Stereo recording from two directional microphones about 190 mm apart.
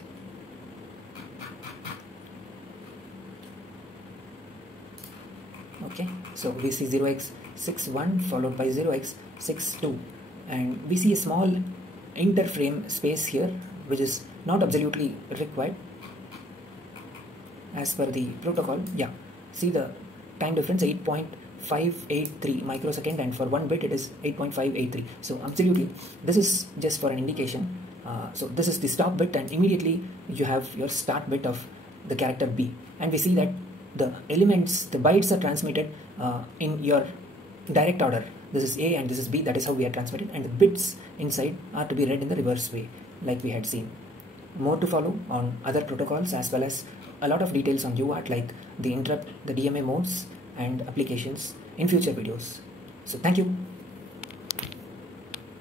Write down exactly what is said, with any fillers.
Okay, so we see zero x six one followed by zero x six two, and we see a small interframe space here which is not absolutely required as per the protocol. Yeah, see the time difference, eight point five eight three microsecond, and for one bit it is eight point five eight three. So absolutely this is just for an indication. Uh, so this is the stop bit, and immediately you have your start bit of the character B, and we see that the elements, the bytes are transmitted uh, in your direct order. This is A and this is B, that is how we are transmitted, and the bits inside are to be read in the reverse way like we had seen. More to follow on other protocols, as well as a lot of details on U A R T like the interrupt, the D M A modes and applications in future videos. So thank you.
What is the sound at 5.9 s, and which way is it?
Speech, 40° right (ahead or behind).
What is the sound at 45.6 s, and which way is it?
Speech, 40° right (ahead or behind).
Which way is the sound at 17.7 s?
40° right (ahead or behind).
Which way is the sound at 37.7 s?
40° right (ahead or behind).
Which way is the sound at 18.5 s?
40° right (ahead or behind).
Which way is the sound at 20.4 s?
40° right (ahead or behind).